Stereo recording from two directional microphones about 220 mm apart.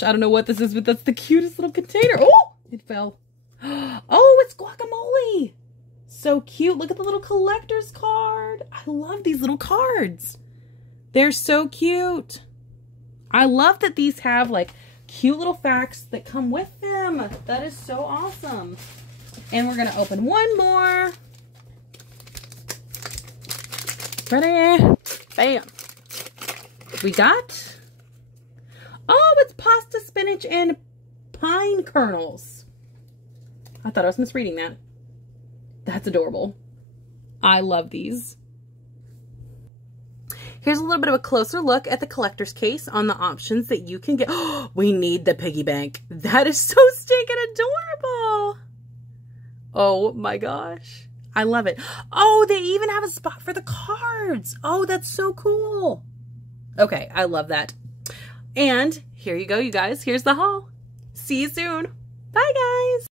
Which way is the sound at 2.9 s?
45° left (ahead or behind).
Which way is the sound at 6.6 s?
55° left (ahead or behind).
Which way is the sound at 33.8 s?
55° left (ahead or behind).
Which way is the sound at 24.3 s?
55° left (ahead or behind).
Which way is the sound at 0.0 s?
50° left (ahead or behind).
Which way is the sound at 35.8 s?
50° left (ahead or behind).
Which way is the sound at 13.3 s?
35° left (ahead or behind).